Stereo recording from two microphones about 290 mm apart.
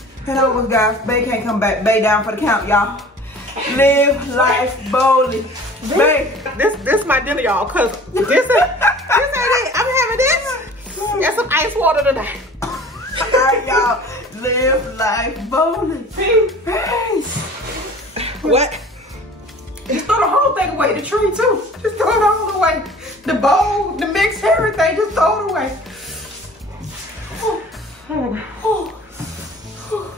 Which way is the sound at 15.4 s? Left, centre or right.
Centre.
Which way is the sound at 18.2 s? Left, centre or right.
Right.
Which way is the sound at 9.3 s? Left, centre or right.
Centre.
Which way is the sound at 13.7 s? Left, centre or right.
Centre.